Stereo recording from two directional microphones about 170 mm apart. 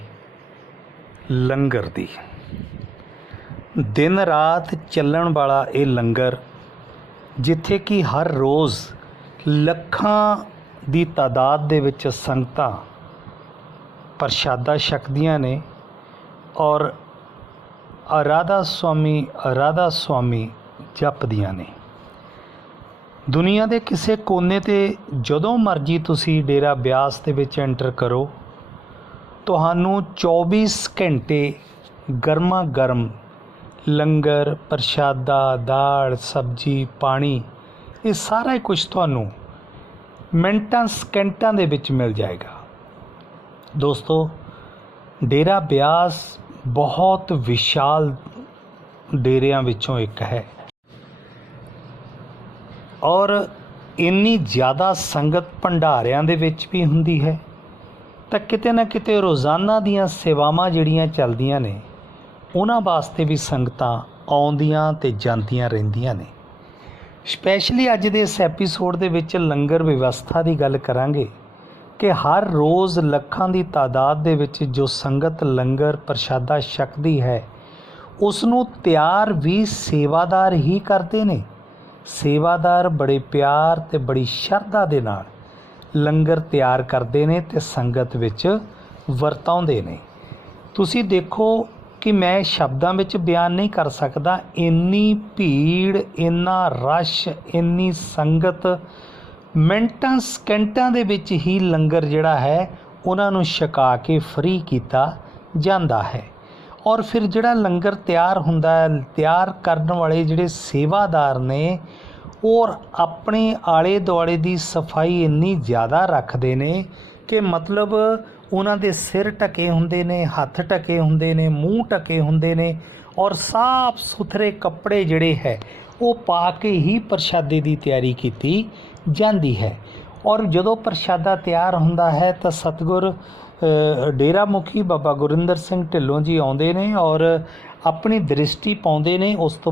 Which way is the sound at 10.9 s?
Centre (ahead or behind).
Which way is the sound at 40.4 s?
10° left (ahead or behind).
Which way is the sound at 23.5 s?
Centre (ahead or behind).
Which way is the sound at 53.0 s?
20° left (ahead or behind).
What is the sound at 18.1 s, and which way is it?
A man's voice, 5° left (ahead or behind).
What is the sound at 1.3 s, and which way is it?
Speech, 10° right (ahead or behind).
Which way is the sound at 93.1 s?
10° left (ahead or behind).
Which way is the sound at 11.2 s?
15° left (ahead or behind).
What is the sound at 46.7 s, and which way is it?
Speech, 10° left (ahead or behind).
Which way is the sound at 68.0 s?
20° left (ahead or behind).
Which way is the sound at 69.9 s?
15° left (ahead or behind).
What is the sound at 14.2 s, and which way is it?
Speech, centre (ahead or behind).